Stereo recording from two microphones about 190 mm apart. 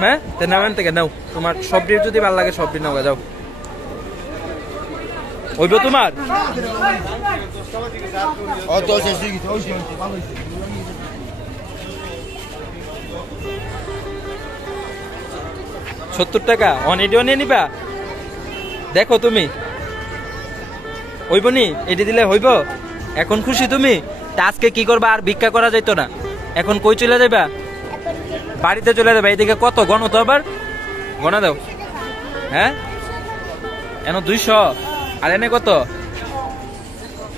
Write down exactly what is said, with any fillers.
হ্যাঁ তো নামেন থেকে নাও তোমার সবজি যদি ভালো লাগে সবজি নাও যাও ওইব তোমার ও তো শেষ কি ওই শেষ ভালো হইছে সত্তর টাকা অনেডিও নিয়ে নিবা দেখো তুমি হইব নি এটি দিলে হইব এখন খুশি তুমি আজকে কি করবা আর ভিক্ষা করা যাইতো না এখন কই চলে যাবা বাড়িতে চলে যাবে এইদিকে কত গণ তো আবার গণা দাও হ্যাঁ এন দুইশো আর এনে কত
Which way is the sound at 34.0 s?
5° left (ahead or behind).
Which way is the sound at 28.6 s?
10° left (ahead or behind).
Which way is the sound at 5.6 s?
10° left (ahead or behind).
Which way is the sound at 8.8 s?
55° left (ahead or behind).